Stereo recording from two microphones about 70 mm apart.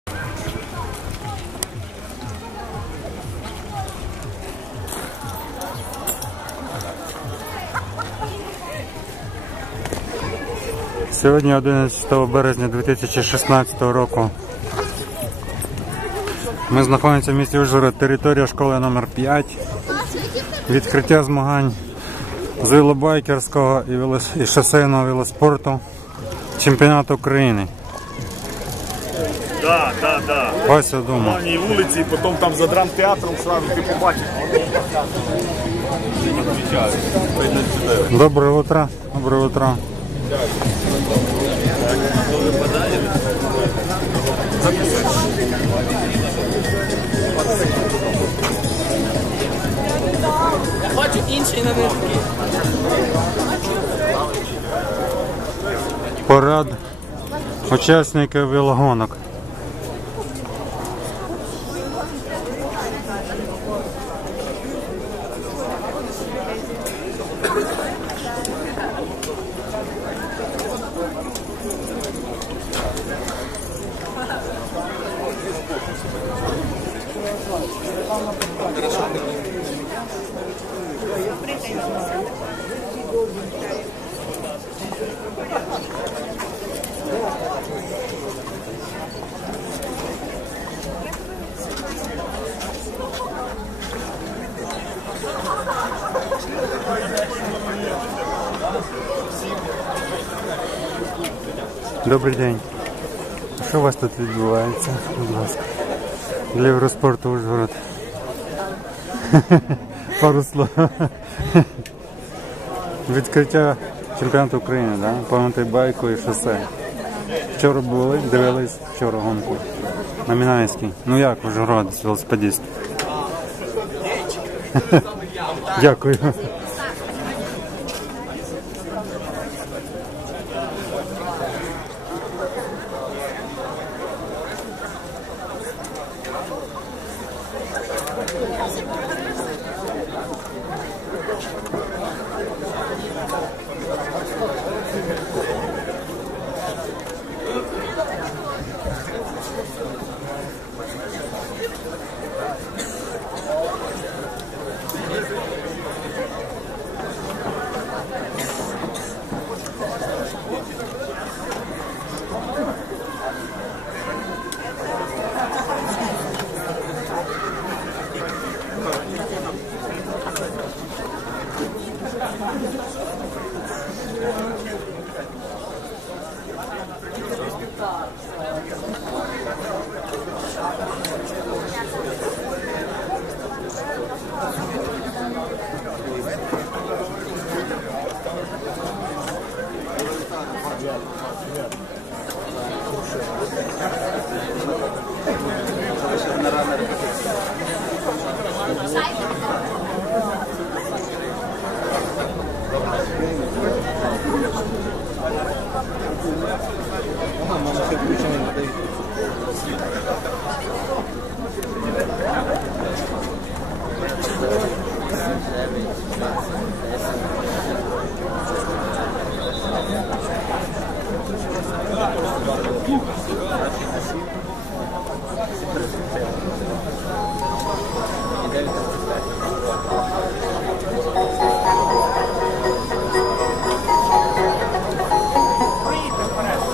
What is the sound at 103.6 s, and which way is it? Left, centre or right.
Speech, right.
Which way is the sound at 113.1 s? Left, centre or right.
Right.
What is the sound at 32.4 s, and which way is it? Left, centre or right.
Speech, left.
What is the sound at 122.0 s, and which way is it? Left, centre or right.
Speech, centre.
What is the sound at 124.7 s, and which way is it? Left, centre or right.
Speech, right.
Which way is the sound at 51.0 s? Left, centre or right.
Centre.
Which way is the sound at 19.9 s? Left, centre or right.
Left.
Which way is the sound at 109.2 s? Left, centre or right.
Right.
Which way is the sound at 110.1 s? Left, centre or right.
Right.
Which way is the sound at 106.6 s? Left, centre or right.
Right.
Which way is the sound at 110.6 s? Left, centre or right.
Right.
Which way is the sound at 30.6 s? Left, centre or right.
Centre.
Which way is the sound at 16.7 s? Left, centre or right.
Centre.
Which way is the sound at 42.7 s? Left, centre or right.
Centre.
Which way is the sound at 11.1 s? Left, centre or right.
Right.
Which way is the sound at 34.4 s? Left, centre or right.
Right.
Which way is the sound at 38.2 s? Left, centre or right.
Right.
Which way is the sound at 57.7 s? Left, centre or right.
Centre.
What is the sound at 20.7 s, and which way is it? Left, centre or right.
A man's voice, right.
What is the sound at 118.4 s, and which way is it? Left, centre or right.
Speech, right.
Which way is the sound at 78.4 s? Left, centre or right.
Left.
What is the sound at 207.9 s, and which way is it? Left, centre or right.
Chatter, right.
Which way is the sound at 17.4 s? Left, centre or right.
Right.